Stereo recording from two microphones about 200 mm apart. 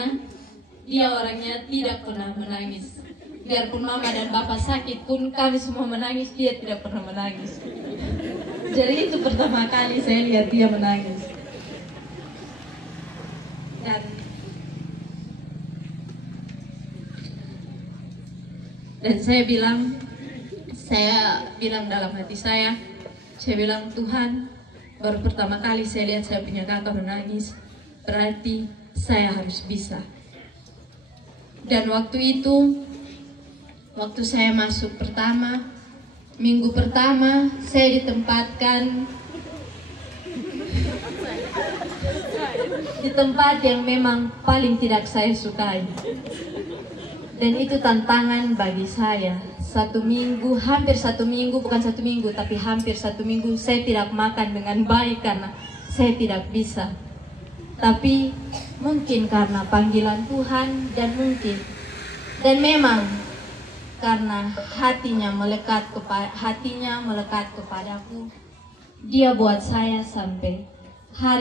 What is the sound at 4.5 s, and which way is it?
A woman's voice, 25° left (ahead or behind).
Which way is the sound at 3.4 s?
40° left (ahead or behind).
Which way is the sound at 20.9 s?
55° right (ahead or behind).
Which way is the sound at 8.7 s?
40° right (ahead or behind).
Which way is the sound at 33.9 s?
50° right (ahead or behind).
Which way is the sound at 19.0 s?
60° right (ahead or behind).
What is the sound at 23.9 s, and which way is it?
A woman's voice, 60° right (ahead or behind).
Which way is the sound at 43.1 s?
15° right (ahead or behind).